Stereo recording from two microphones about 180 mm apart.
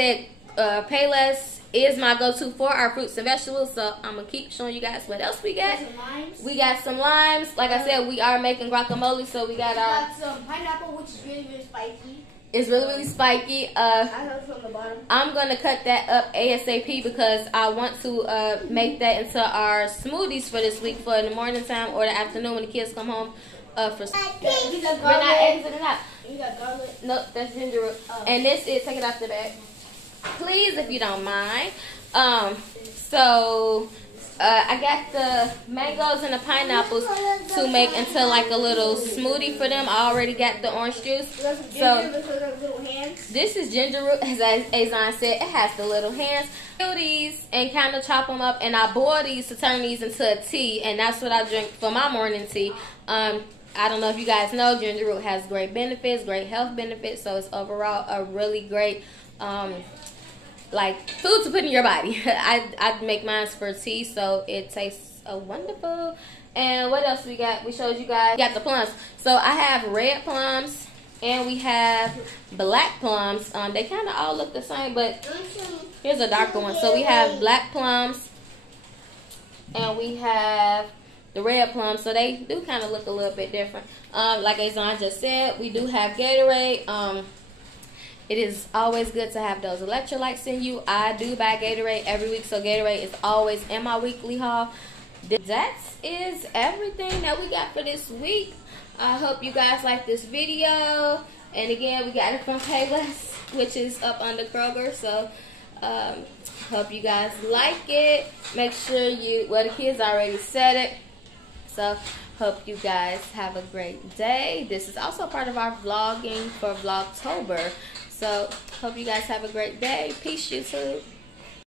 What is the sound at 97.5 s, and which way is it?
A woman's voice, 35° left (ahead or behind).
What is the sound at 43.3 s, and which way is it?
A woman's voice, 10° right (ahead or behind).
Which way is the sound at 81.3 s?
10° right (ahead or behind).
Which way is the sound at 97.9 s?
55° left (ahead or behind).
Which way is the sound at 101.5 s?
45° left (ahead or behind).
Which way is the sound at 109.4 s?
10° left (ahead or behind).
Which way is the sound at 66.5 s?
10° right (ahead or behind).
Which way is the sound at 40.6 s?
5° right (ahead or behind).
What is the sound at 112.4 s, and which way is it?
A woman's voice, 5° left (ahead or behind).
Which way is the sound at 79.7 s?
Centre (ahead or behind).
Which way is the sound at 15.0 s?
10° right (ahead or behind).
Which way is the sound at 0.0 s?
Centre (ahead or behind).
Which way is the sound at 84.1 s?
30° right (ahead or behind).